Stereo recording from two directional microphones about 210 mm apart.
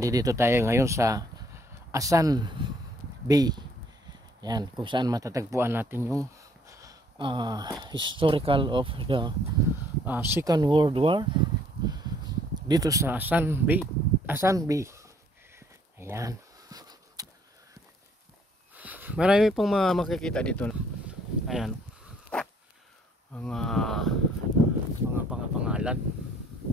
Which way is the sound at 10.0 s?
10° right (ahead or behind).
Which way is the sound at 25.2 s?
5° right (ahead or behind).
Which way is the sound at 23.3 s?
5° left (ahead or behind).